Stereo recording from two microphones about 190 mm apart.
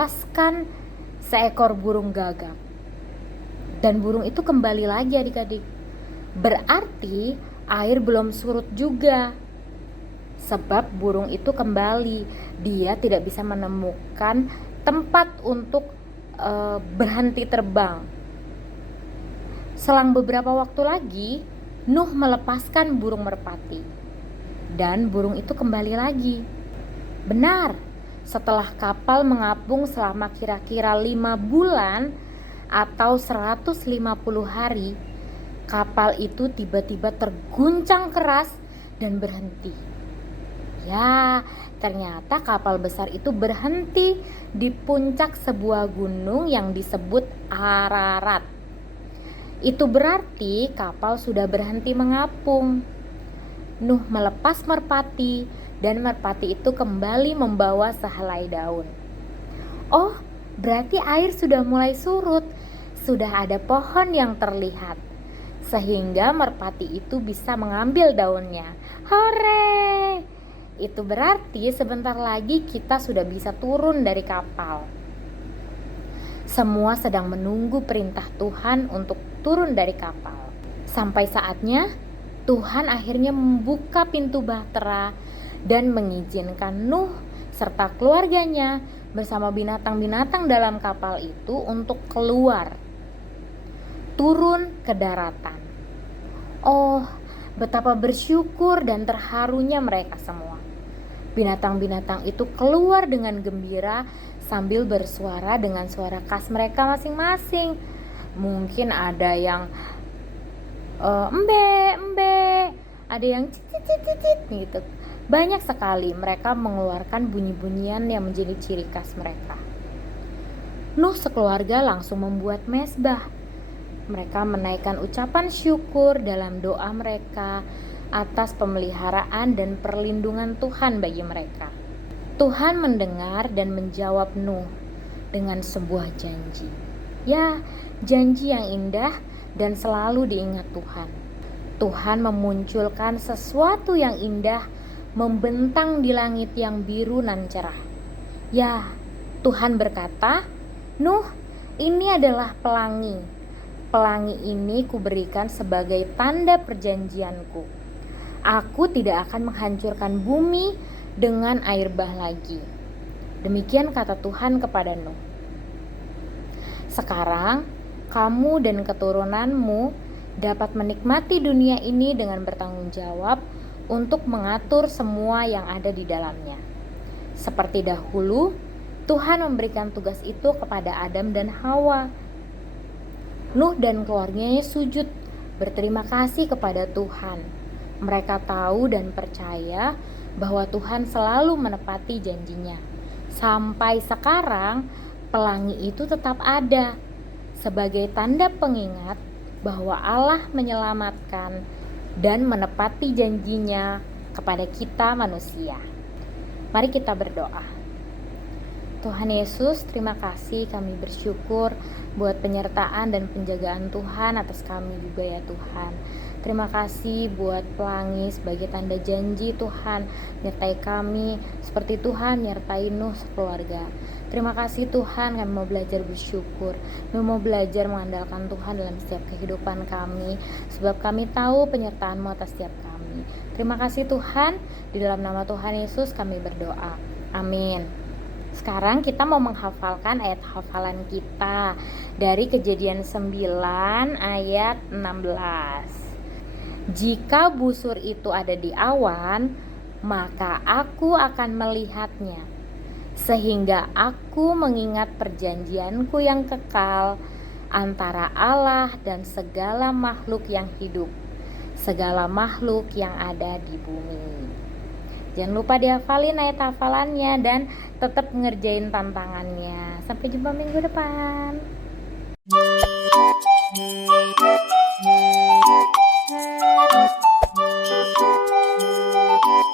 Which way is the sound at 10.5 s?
15° right (ahead or behind).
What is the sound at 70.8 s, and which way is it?
A woman's voice, 20° right (ahead or behind).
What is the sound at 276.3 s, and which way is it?
Music, 15° left (ahead or behind).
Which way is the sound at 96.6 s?
15° right (ahead or behind).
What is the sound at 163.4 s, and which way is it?
A woman's voice, 20° right (ahead or behind).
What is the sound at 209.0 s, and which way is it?
A woman's voice, 20° right (ahead or behind).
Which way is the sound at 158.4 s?
15° right (ahead or behind).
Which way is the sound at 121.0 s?
20° right (ahead or behind).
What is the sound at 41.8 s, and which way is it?
A woman's voice, 20° right (ahead or behind).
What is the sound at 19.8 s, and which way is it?
A woman's voice, 15° right (ahead or behind).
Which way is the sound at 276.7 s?
Centre (ahead or behind).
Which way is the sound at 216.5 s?
20° right (ahead or behind).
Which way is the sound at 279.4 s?
Centre (ahead or behind).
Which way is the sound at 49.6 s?
15° right (ahead or behind).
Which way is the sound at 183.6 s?
20° right (ahead or behind).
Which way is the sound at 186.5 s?
20° right (ahead or behind).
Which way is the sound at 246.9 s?
15° right (ahead or behind).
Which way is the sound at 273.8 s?
10° left (ahead or behind).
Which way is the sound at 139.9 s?
15° right (ahead or behind).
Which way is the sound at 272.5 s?
Centre (ahead or behind).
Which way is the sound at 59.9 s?
15° right (ahead or behind).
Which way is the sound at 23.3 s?
20° right (ahead or behind).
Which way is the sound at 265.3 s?
15° right (ahead or behind).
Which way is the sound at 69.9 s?
15° right (ahead or behind).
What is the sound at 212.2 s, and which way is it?
A woman's voice, 20° right (ahead or behind).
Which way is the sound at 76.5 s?
15° right (ahead or behind).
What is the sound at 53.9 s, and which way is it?
A woman's voice, 20° right (ahead or behind).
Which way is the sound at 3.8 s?
20° right (ahead or behind).